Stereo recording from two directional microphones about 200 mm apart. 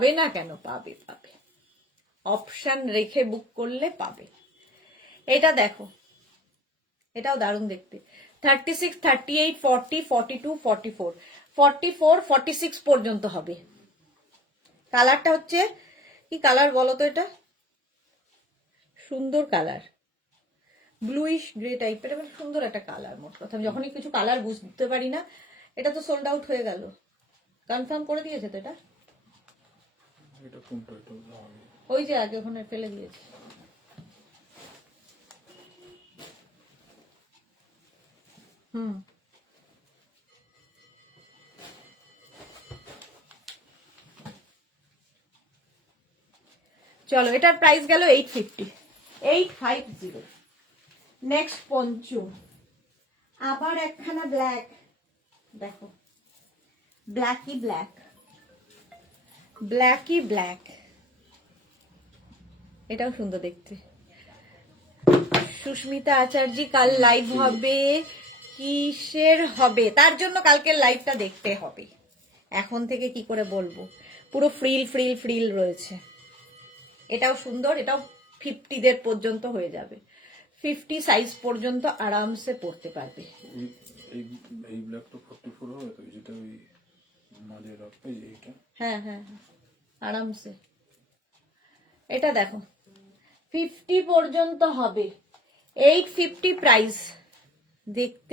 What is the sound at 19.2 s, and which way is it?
Speech, 25° right (ahead or behind).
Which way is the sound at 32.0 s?
20° right (ahead or behind).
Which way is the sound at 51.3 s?
10° left (ahead or behind).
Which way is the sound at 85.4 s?
10° right (ahead or behind).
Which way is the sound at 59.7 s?
20° right (ahead or behind).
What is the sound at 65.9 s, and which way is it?
A woman's voice, 20° right (ahead or behind).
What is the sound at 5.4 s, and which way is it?
Speech, 20° right (ahead or behind).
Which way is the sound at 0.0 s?
25° right (ahead or behind).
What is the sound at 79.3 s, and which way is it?
A woman's voice, 20° right (ahead or behind).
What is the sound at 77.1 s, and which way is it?
A woman's voice, 15° right (ahead or behind).